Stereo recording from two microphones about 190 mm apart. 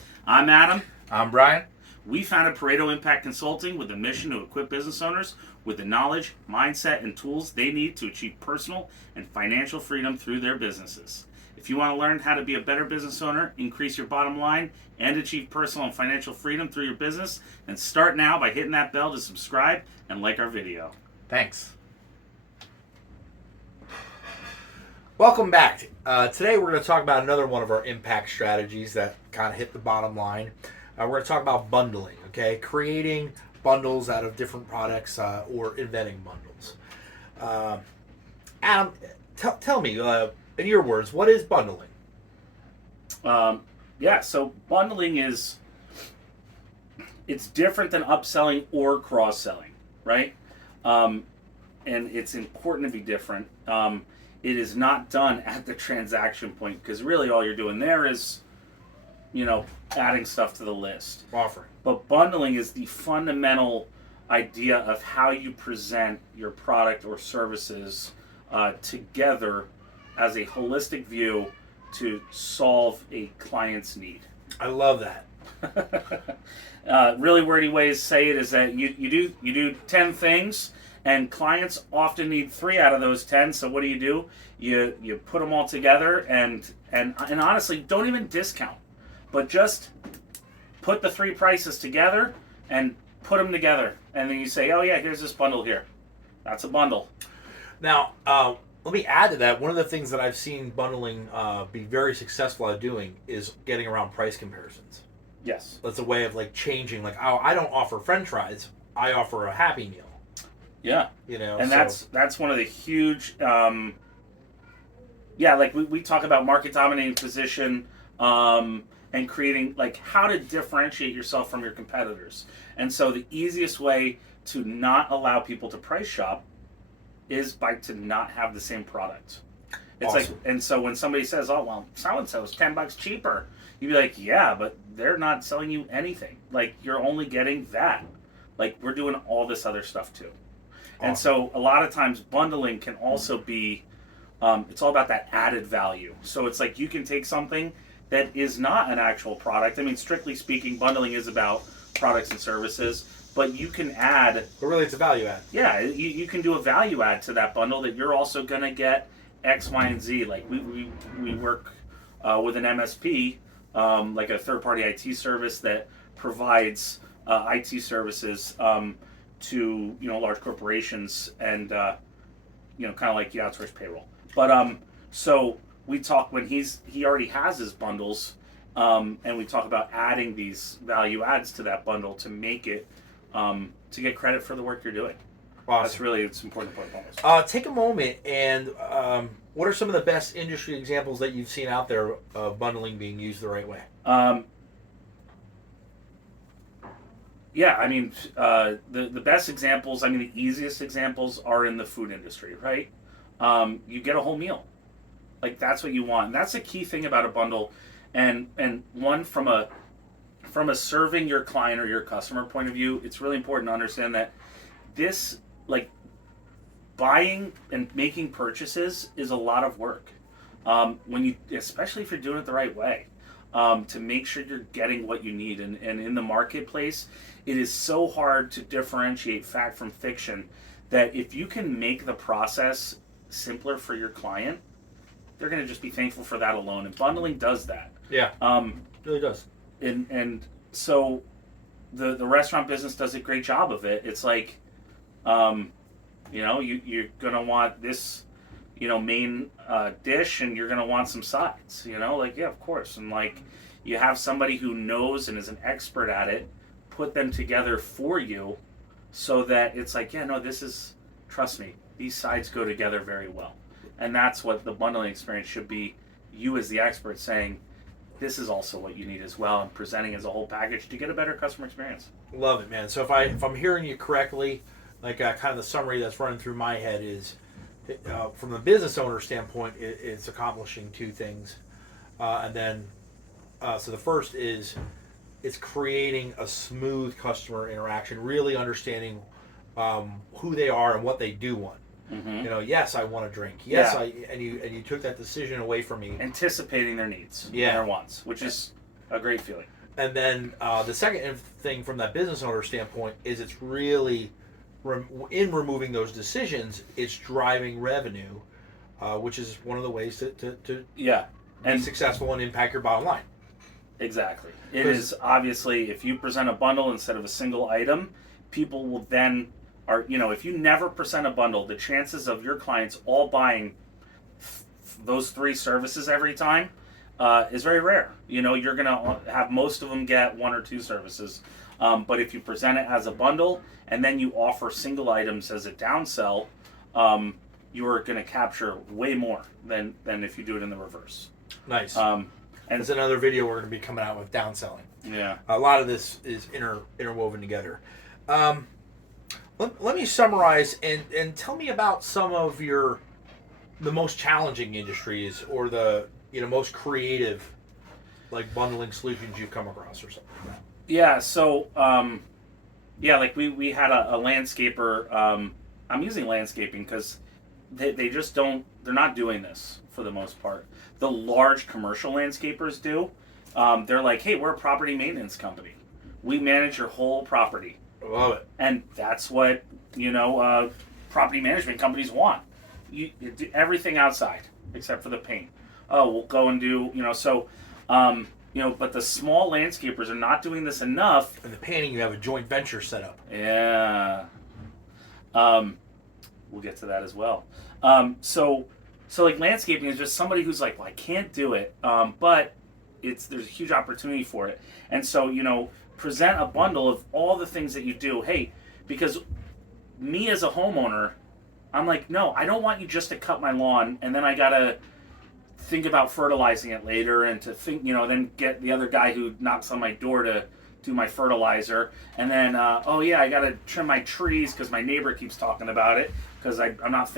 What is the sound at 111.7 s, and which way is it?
Speech, 20° right (ahead or behind).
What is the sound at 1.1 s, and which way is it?
Speech, 10° left (ahead or behind).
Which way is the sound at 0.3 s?
15° right (ahead or behind).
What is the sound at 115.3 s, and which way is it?
Speech, 20° right (ahead or behind).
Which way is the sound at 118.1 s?
25° right (ahead or behind).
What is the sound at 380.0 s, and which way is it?
Speech, 20° right (ahead or behind).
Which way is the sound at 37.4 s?
10° left (ahead or behind).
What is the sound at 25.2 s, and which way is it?
Speech, 10° left (ahead or behind).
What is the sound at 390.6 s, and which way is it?
Speech, 20° right (ahead or behind).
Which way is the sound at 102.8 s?
10° left (ahead or behind).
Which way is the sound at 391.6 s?
10° left (ahead or behind).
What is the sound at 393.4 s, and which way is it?
Speech, 20° right (ahead or behind).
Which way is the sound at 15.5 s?
20° right (ahead or behind).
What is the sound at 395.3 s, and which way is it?
Speech, 25° right (ahead or behind).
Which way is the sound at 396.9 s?
25° right (ahead or behind).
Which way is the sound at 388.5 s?
25° right (ahead or behind).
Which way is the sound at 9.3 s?
15° right (ahead or behind).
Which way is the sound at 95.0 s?
25° right (ahead or behind).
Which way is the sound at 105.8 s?
10° left (ahead or behind).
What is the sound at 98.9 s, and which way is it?
Speech, 10° left (ahead or behind).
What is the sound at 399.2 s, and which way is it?
Speech, 20° right (ahead or behind).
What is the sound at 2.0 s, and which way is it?
Speech, 15° right (ahead or behind).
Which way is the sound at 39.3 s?
10° left (ahead or behind).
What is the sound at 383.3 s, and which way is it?
Speech, 25° right (ahead or behind).